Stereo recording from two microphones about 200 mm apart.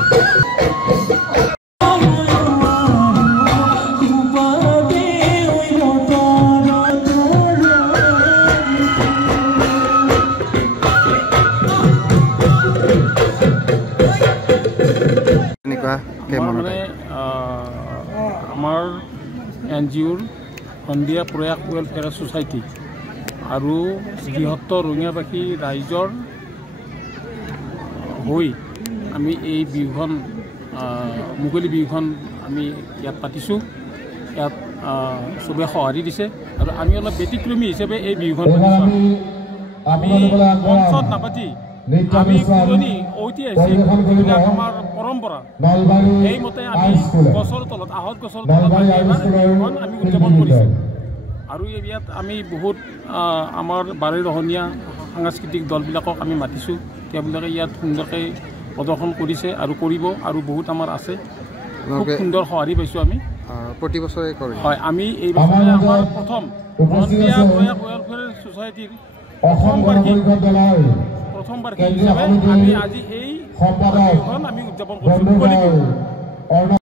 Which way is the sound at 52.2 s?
5° left (ahead or behind).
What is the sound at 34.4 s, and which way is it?
Speech, 10° left (ahead or behind).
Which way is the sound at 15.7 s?
10° left (ahead or behind).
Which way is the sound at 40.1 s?
40° left (ahead or behind).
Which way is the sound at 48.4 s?
40° left (ahead or behind).